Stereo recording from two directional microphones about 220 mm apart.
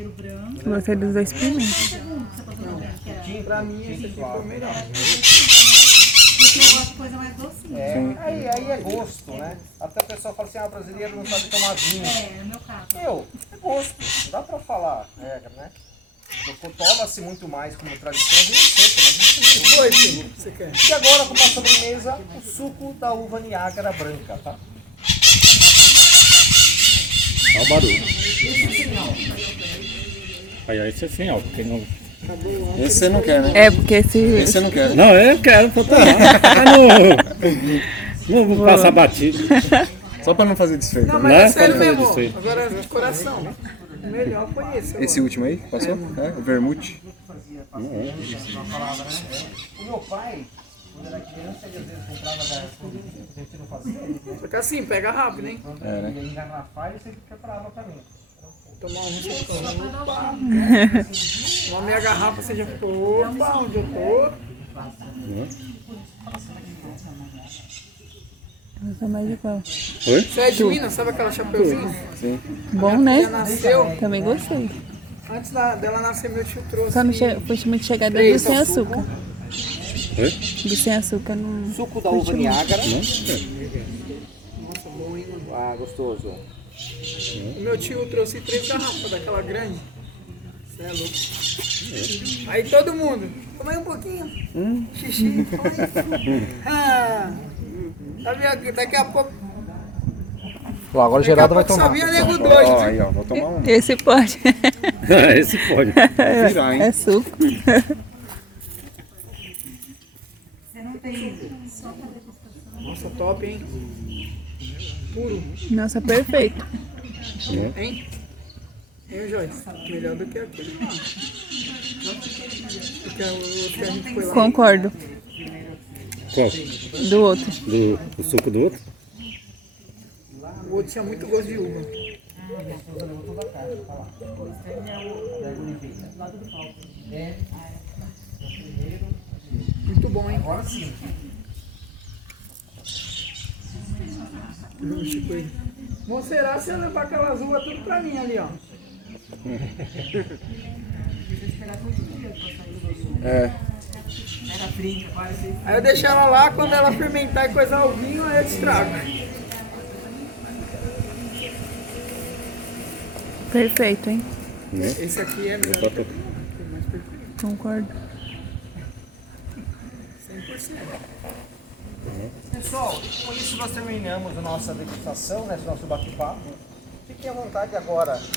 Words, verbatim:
Gostei dos dois pimentos. Não, um pra mim esse aqui foi melhor. Porque eu gosto de coisa mais docinha. É, aí, aí é gosto, né? Até o pessoal fala assim, ah, o brasileiro não sabe tomar vinho. É, no meu caso. Eu, é gosto, não dá pra falar regra, né? Toma-se muito mais como tradição vinho seco, né? Oi, filho, você quer? E agora, como a sobremesa, o suco da uva Niágara branca, tá? Olha o barulho. Aí, aí esse é sem álcool, porque não... Esse você não quer, né? É, porque esse... Esse você não quer. Não, eu quero, pra tá não, não vou passar batido. Só pra não fazer desfeito. Não, mas não é sério mesmo. Desfeito. Agora, de coração. O melhor foi esse. Esse agora. Último aí, passou? É, é o vermute. Não é. O meu pai, quando era criança, ele às vezes comprava das coisas que a gente não fazia. Só que assim, pega rápido, hein? É, né? Ele ia engarrafar e você preparava pra mim. Tomar um, você ficou, opa, uma meia garrafa, você já ficou, opa, onde eu tô? Usa mais de qual? Oi? Você é de Minas, sabe aquela chapeuzinho? Sim. Bom, né? Nasceu, também gostei. Antes da, dela nascer, meu tio trouxe. Só não foi muito chegada do sem açúcar. Oi? Do sem açúcar não. Suco da uva Niágara. Nossa, bom, hein, mano? Ah, gostoso. O meu tio trouxe três garrafas daquela grande. Você é louco. É. Aí todo mundo, toma aí um pouquinho. Hum? Xixi, ah, daqui a pouco. Ó, agora o Geraldo vai tomar. Só vinha nego dois. Ó, aí, ó, vou tomar um. Esse pode. Esse pode. Vai virar, hein? É suco. Você não tem só pra degustação. Nossa, top, hein? Puro. Nossa, perfeito. É. Hein? Hein, Joyce? Melhor do que aquele. Porque o outro que a gente foi lá. Concordo. Qual? Do outro. Do, do suco do outro? O outro tinha muito gosto de uva. Muito bom, hein? Agora sim. Monserrat, você levar aquelas uvas tudo pra mim ali, ó. É. Aí eu deixo ela lá, quando ela fermentar e coisar o vinho, aí eu estrago. Perfeito, hein? Esse aqui é melhor. Concordo. cem por cento. Pessoal, com isso nós terminamos a nossa degustação, né, nosso bate-papo. Fiquem à vontade agora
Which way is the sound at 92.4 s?
45° right (ahead or behind).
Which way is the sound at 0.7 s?
10° right (ahead or behind).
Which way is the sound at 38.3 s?
45° right (ahead or behind).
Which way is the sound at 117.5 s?
50° right (ahead or behind).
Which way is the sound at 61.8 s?
50° right (ahead or behind).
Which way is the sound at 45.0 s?
50° left (ahead or behind).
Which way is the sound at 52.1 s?
20° right (ahead or behind).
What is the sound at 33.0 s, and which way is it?
Speech, 50° left (ahead or behind).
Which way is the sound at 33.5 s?
5° right (ahead or behind).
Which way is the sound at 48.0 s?
20° right (ahead or behind).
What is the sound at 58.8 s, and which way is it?
Speech, 50° right (ahead or behind).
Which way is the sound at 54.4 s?
50° right (ahead or behind).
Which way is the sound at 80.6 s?
20° right (ahead or behind).